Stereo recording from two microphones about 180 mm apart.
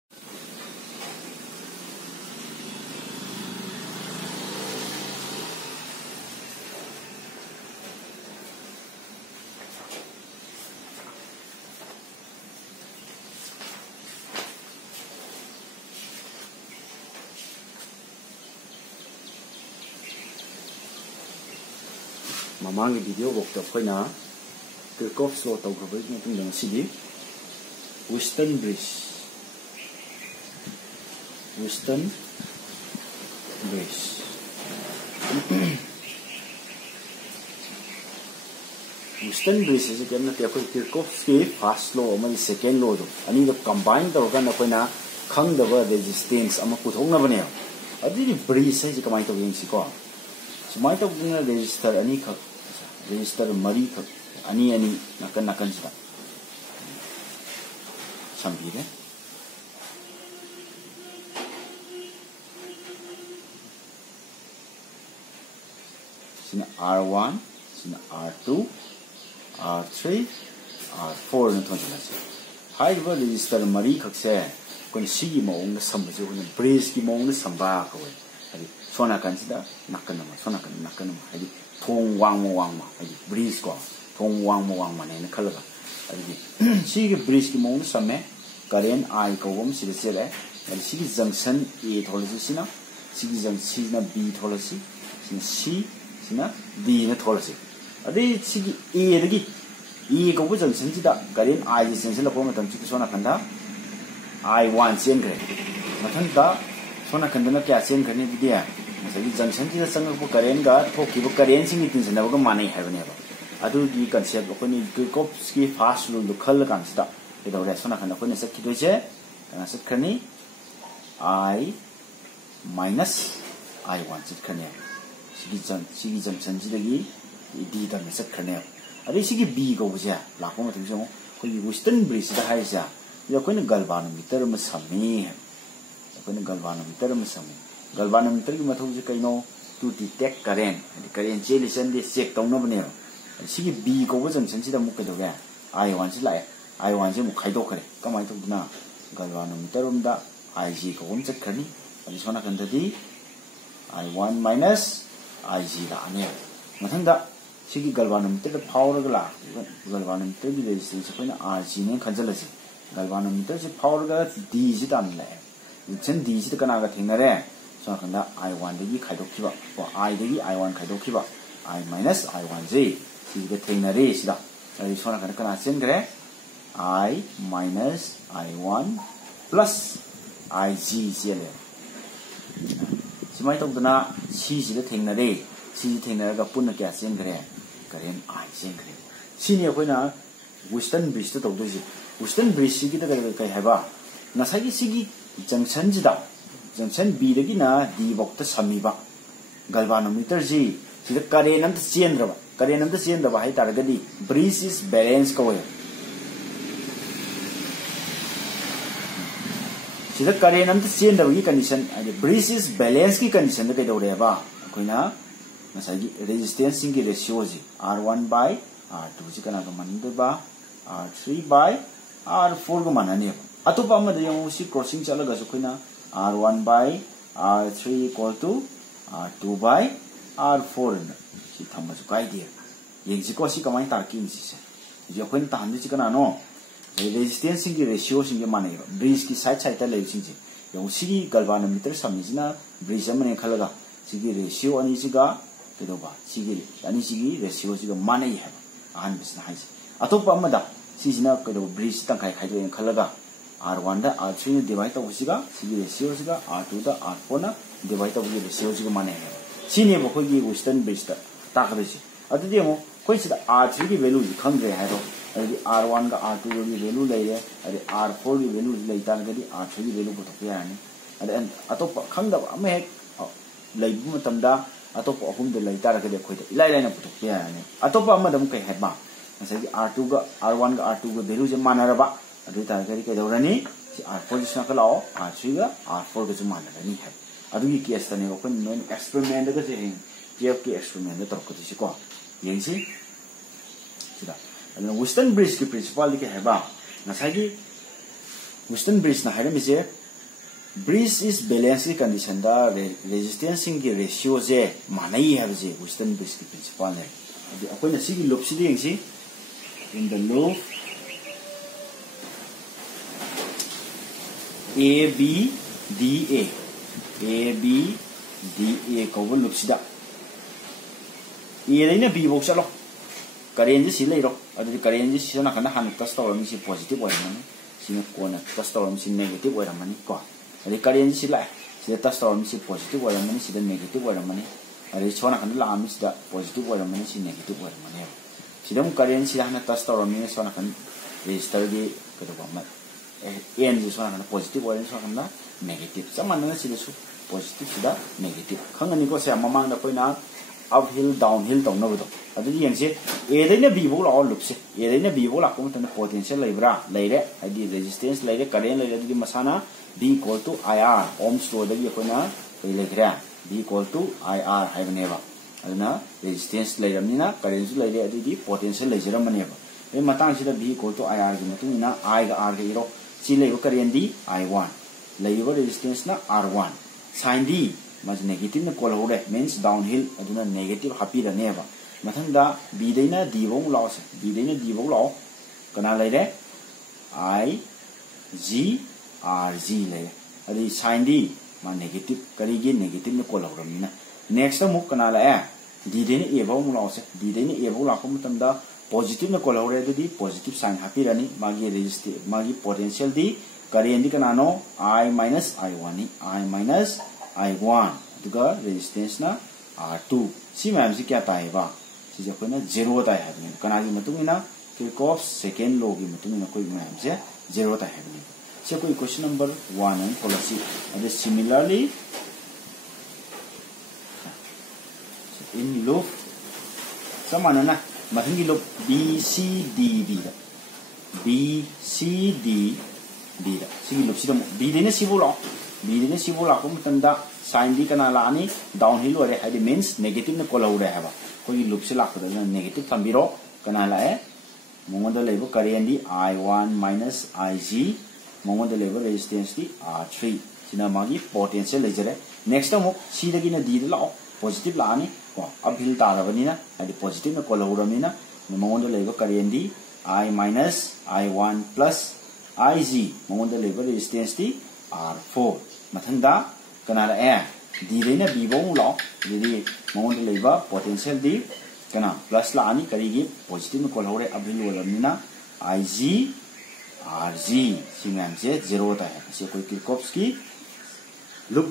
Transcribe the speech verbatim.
ꯃꯃꯥꯡꯒꯤ ꯚꯤꯗꯤꯑꯣ ꯕꯣꯛꯇ ꯑꯩꯈꯣꯏꯅ ꯇꯦꯛ ꯑꯣꯐ ꯁ꯭ꯂꯣ ꯇꯧꯈ꯭ꯔꯕꯒꯤ ꯃꯇꯨꯡꯗ ꯉꯁꯤꯗꯤ ꯋꯤꯁꯇꯟ ꯕ꯭ꯔꯤꯖ ꯋꯤꯁꯇꯟ ꯕ꯭ꯔꯤꯖ ꯋꯤꯁꯇꯟ ꯕ꯭ꯔꯤꯖ ꯑꯁꯤ ꯀꯔꯤꯝ ꯅꯠꯇꯦ ꯑꯩꯈꯣꯏ ꯀꯤꯔꯀꯣꯐꯀꯤ ꯐꯥꯔꯁ ꯂꯣ ꯑꯃꯗꯤ ꯁꯦꯀꯦꯟ ꯂꯣꯗꯣ ꯑꯅꯤꯗꯣ ꯀꯝꯕꯥꯏꯟ ꯇꯧꯔꯀꯥꯟꯗ ꯑꯩꯈꯣꯏꯅ ꯈꯪꯗꯕ ꯔꯦꯖꯤꯁꯇꯦꯟꯁ ꯑꯃ ꯄꯨꯊꯣꯛꯅꯕꯅꯦꯕ ꯑꯗꯨꯗꯤ ꯕ꯭ꯔꯤꯖ ꯍꯥꯏꯁꯤ ꯀꯃꯥꯏꯅ ꯇꯧꯒꯦ ꯌꯦꯡꯁꯤꯀꯣ ꯁꯨꯃꯥꯏꯅ ꯇꯧꯗꯅ ꯔꯦꯖꯤꯁꯇꯔ ꯑꯅꯤꯈꯛ ꯔꯦꯖꯤꯁꯇꯔ ꯃꯔꯤꯈꯛ ꯑꯅꯤ ꯑꯅꯤ ꯅꯥꯀꯟ ꯅꯥꯀꯟꯁꯤꯗ ꯁꯝꯕꯤꯔꯦ sina R one, sina R two, R three, R four na thonjilase. Haiba register mari khakse kon sigi maung na samba je on brace ki maung na samba ko hadi sona kan sida nakkan ma sona kan nakkan ma hadi thong wang mo wang ma hadi brace ko thong wang mo wang ma ne khalaga hadi sigi brace ki maung na samme current I ko wom sida sele hadi sigi junction A tholasi sina sigi junction na B tholasi sina C sina D na tholasi adi sigi A dagi E ko junction sida current I junction la ko ma tam chi sona kanda I one chen kare mathang da sona kanda na kya chen kare ni dia masagi junction sida sang ko current ga thoki bo current sing tin sana ba manai hai bane ba adu gi concept ko ni Kirchhoff's ki fast rule do khal kan sida edo re sona kanda ko ne sakki do je kana sat khani I minus I one sit khane sigi jun sigi junction sida gi D da me sat khane adi sigi B ko ja la ko ma thing so ko Western Bridge da hai ja ya ko ne galvanometer ma sami ko ne galvanometer ma sami galvanometer ki mathau je kaino to detect current adi current je listen de check tong na bane sigi B ko junction sida mu ka do ga I one si lai I one je mu khai do khare kamai to na galvanometer um da I G ko um chat khani adi sona kan da di I one minus I G da ane mathang da sigi galvanometer da power ga la galvanometer gi resistance ko na R G ne khanjala si galvanometer se power ga D si dan le chen D si kana ga thengna re so khanda I one de gi khaidok khiba or I de gi I one khaidok khiba I minus I one ji si ga thengna re si da ai so khanda kana chen gre I minus I one plus I G si le simai tok dana si si de thengna re si thengna ga punna kya chen gre current I chen gre si ni ko na Western Bridge to do ji Western Bridge sigi da kai haba na sagi sigi junction ji da junction B da gi na D bok ta sami ba galvanometer ji si da current am ta chen ra ba current am ta chen ra ba hai tar ga di bridge is balance ko si da current am ta chen ra gi condition ai bridge is balance ki condition da kai do re ba koi na na sagi resistance ki ratio ji R one by R two ji kana ga mani da ba R three by R four ko manane atopa ma de yung si crossing chala ga so koina R one by R three equal to R two by R four na si thamma so kai dia yeng si ko si kamai tar kin si se yo koin ta han ji kana no resistance ki ratio sing ge mane bridge ki side side ta le sing ji yung si galvanometer samni jina bridge amane khalaga si ki ratio ani si ga ke do ba si gi ani si gi ratio si ga mane hai ꯑꯍꯥꯟꯕꯁꯤꯅ ꯍꯥꯏꯁꯤ ꯑꯇꯣꯞꯄ ꯑꯃꯗ ꯁꯤꯁꯤꯅ ꯀꯩꯗꯧꯕ ꯕ꯭ꯔꯤꯖ ꯇꯪꯈꯥꯏ ꯈꯥꯏꯗꯣꯛꯑꯦꯅ ꯈꯜꯂꯒ ꯑꯥꯔ ꯋꯥꯟꯗ ꯑꯥꯔ ꯊ꯭ꯔꯤꯅ ꯗꯤꯚꯥꯏꯠ ꯇꯧꯕꯁꯤꯒ ꯁꯤꯒꯤ ꯔꯦꯁꯤꯑꯣꯁꯤꯒ ꯑꯥꯔ ꯇꯨꯗ ꯑꯥꯔ ꯐꯣꯔꯅ ꯗꯤꯚꯥꯏꯠ ꯇꯧꯕꯒꯤ ꯔꯦꯁꯤꯑꯣꯁꯤꯒ ꯃꯥꯟꯅꯩ ꯍꯥꯏꯕ ꯁꯤꯅꯦꯕ ꯑꯩꯈꯣꯏꯒꯤ ꯋꯦꯁꯇꯔꯟ ꯕ꯭ꯔꯤꯖꯇ ꯇꯥꯛꯀꯗꯣꯏꯁꯤ ꯑꯗꯨꯗꯤ ꯑꯃꯨꯛ ꯑꯩꯈꯣꯏ ꯁꯤꯗ ꯑꯥꯔ ꯊ꯭ꯔꯤꯒꯤ ꯚꯦꯂꯨꯁꯤ ꯈꯪꯗ꯭ꯔꯦ ꯍꯥꯏꯔꯣ ꯑꯗꯨꯗꯤ ꯑꯥꯔ ꯋꯥꯟꯒ ꯑꯥꯔ ꯇꯨꯒꯤ ꯚꯦꯂꯨ ꯂꯩꯔꯦ ꯑꯗꯩ ꯑꯥꯔ ꯐꯣꯔꯒꯤ ꯚꯦꯂꯨꯁꯤ ꯂꯩ ꯇꯥꯔꯒꯗꯤ ꯑꯥꯔ ꯊ꯭ꯔꯤꯒꯤ ꯚꯦꯂꯨ ꯄꯨꯊꯣꯛꯄ ꯌꯥꯔꯅꯤ ꯑꯗꯩ ꯑꯇꯣꯞꯄ ꯈꯪꯗꯕ ꯑꯃ ꯍꯦꯛ ꯂꯩꯕ ꯃꯇꯝꯗ ꯑꯇꯣꯞꯄ ꯑꯍꯨꯝꯗ ꯂꯩ ꯇꯥꯔꯒꯗꯤ ꯑꯩꯈꯣꯏꯗ ꯏꯂꯥꯏ ꯂꯥꯏꯅ ꯄꯨꯊꯣꯛꯄ ꯌꯥꯔꯅꯤ ꯑꯇꯣꯞꯄ ꯑꯃꯗ ꯑꯃꯨꯛ ꯀꯩ ꯍꯥꯏꯕ ꯉꯁꯥꯏꯒꯤ ꯑꯥꯔ ꯇꯨꯒ ꯑꯥꯔ ꯋꯥꯟꯒ ꯑꯥꯔ ꯇꯨꯒ ꯚꯦꯂꯨꯁꯦ ꯃꯥꯟꯅꯔꯕ ꯑꯗꯨ ꯑꯣꯏꯇꯥꯔꯒꯗꯤ ꯀꯩꯗꯧꯔꯅꯤ ꯁꯤ ꯑꯥꯔ ꯐꯣꯔꯁꯤ ꯅꯥꯀꯟ ꯂꯥꯛꯑꯣ ꯑꯥꯔ ꯊ꯭ꯔꯤꯒ ꯑꯥꯔ ꯐꯣꯔꯒꯁꯨ ꯃꯥꯟꯅꯔꯅꯤ ꯍꯥꯏꯕ ꯑꯗꯨꯒꯤ ꯀꯦꯁꯇꯅꯦꯕ ꯑꯩꯈꯣꯏꯅ ꯅꯣꯏꯅ ꯑꯦꯛꯁꯄꯦꯔꯤꯃꯦꯟꯗꯒꯁꯦ ꯍꯌꯦꯡ ꯇꯨꯌꯦꯜꯐꯀꯤ ꯑꯦꯛꯁꯄꯦꯔꯤꯃꯦꯟꯗ ꯇꯧꯔꯛꯀꯗꯣꯏꯁꯤꯀꯣ ꯌꯦꯡꯁꯤ ꯁꯤꯗ ꯑꯗꯨꯅ ꯋꯦꯁꯇꯔꯟ ꯕ꯭ꯔꯤꯖꯀꯤ ꯄ꯭ꯔꯤꯟꯁꯤꯄꯥꯜꯗꯤ ꯀꯩ ꯍꯥꯏꯕ ꯉꯁꯥꯏꯒꯤ ꯋꯦꯁꯇꯔꯟ ꯕ꯭ꯔꯤꯖꯅ ꯍꯥꯏꯔꯝꯃꯤꯁꯦ ब्रिज इज बैलेंस की कंडीशन दा रेजिस्टेंस की रेशियो से मानई है बजे वेस्टर्न ब्रिज की प्रिंसिपल है अभी अपन ऐसी की लूप सीधी ऐसी in the loop A B D A A B D A को वो लूप सीधा ये नहीं ना बी बॉक्स चलो करेंट जी सिले रो अभी करेंट जी सिला ना करना हानि टच तो वाला मिसी पॉजिटिव वाला मनी सिने कोना टच तो वाला मिसी नेगेटिव वाला मनी को अरे करेंट सिला सिले टच तो वाला मिसी पॉजिटिव वाला मनी सिले नेगेटिव वाला मनी अरे छोना करना ला मिसी दा पॉजिटिव वाला मनी सिले नेगेटिव वाला मनी सिले हम करेंट सिला ना टच तो वाला मिसी छोना करना रजिस्टर की करो बामर एन जी छोना करना पॉजिटिव वाला छोना करना नेगेटिव समान ना सिले सु पॉजिटिव सिला नेगेटिव खंगनी को से अम्मांग ना कोई ना up hill down hill tong na bodo adu yang se e dai na b bo la loop se e dai na b bo la ko tan potential leibra leire adi resistance leire current leire adi masana b equal to ir ohms law da ko na kai leira b equal to ir hai bane ba aduna resistance leire ni na current su leire adi di potential leira mane ba e matang sida b equal to ir gi matung na i ga r ga iro si leibo current di i one leibo resistance na r one sin d mas negative na call hore means downhill aduna negative happy da neba mathanda b daina d bong law se b daina d bong law kana leire I g r g le adi sin d ma negative kari gi negative na call hore mina next mu kana la e d daina a bong law se d daina a bong law ko mathanda positive na call hore adi positive sign happy rani magi resistive magi potential di current di kana no I minus I one ni I minus I one दुगा रेजिस्टेंस ना R two सी मैम से क्या ताई बा सी जब कोई ना zero ताई है तो कनाली मतुमी ना किरचॉफ सेकेंड लॉ की मतुमी ना कोई मैम से zero ताई है से कोई क्वेश्चन नंबर one है पॉलिसी अरे similarly in loop समान है ना मतुमी loop B C D B दा B C D B दा सी loop सी दा B देने सी बोला B देने सी बोला को मतंदा sin d kana la ani downhill ore hadi means negative na kola ure haba koi loop se lakda na negative thambiro kana la e mongoda lebo current di I one minus I g mongoda lebo resistance di R three sina magi potential lejare next time c dagi na d la positive la ani ko uphill ta rabani na hadi positive na kola ure mina mongoda lebo current di I minus I one plus I g mongoda lebo resistance di R four mathanda kana la e d dai b bong lo di mon de leba potential di kana plus la ani kari gi positive ko hore abhi wala mina Ig Rg simam se zero ta hai se koi Kirchhoff's ki loop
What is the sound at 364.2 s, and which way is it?
Speech, 25° left (ahead or behind).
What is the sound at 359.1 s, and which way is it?
Speech, 35° left (ahead or behind).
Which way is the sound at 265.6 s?
25° left (ahead or behind).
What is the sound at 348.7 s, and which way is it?
Speech, 25° left (ahead or behind).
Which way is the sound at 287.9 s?
15° left (ahead or behind).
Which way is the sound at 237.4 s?
20° left (ahead or behind).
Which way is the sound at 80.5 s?
15° left (ahead or behind).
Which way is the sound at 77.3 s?
15° left (ahead or behind).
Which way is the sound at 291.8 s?
25° left (ahead or behind).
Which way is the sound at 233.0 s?
20° left (ahead or behind).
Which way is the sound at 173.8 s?
20° left (ahead or behind).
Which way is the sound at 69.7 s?
25° left (ahead or behind).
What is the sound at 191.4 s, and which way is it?
Speech, 20° left (ahead or behind).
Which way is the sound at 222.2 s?
20° left (ahead or behind).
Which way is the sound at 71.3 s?
25° left (ahead or behind).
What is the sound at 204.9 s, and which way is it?
Speech, 20° left (ahead or behind).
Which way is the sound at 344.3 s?
30° left (ahead or behind).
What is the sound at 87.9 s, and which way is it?
Speech, 30° left (ahead or behind).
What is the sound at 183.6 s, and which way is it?
Speech, 20° left (ahead or behind).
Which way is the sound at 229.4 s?
20° left (ahead or behind).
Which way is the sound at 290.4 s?
5° left (ahead or behind).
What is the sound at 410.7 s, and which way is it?
Speech, 35° left (ahead or behind).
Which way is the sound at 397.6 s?
30° left (ahead or behind).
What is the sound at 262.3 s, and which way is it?
Speech, 20° left (ahead or behind).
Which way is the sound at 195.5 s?
20° left (ahead or behind).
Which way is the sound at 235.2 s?
20° left (ahead or behind).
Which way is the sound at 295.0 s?
15° left (ahead or behind).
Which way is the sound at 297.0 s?
10° left (ahead or behind).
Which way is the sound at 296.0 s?
10° right (ahead or behind).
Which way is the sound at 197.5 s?
25° left (ahead or behind).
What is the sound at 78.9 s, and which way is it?
Speech, 15° left (ahead or behind).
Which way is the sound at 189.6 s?
15° left (ahead or behind).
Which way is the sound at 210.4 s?
25° left (ahead or behind).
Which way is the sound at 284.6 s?
20° left (ahead or behind).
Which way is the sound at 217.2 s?
20° left (ahead or behind).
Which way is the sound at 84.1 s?
15° left (ahead or behind).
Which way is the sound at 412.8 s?
35° left (ahead or behind).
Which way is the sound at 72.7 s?
30° left (ahead or behind).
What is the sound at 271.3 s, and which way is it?
Speech, 20° left (ahead or behind).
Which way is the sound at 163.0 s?
25° left (ahead or behind).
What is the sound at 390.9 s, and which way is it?
Speech, 35° left (ahead or behind).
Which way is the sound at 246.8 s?
25° left (ahead or behind).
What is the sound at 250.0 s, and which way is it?
Speech, 20° left (ahead or behind).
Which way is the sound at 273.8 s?
25° left (ahead or behind).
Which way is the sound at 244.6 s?
25° left (ahead or behind).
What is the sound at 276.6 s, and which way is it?
Speech, 20° left (ahead or behind).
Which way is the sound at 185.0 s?
20° left (ahead or behind).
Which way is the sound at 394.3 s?
30° left (ahead or behind).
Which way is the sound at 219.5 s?
20° left (ahead or behind).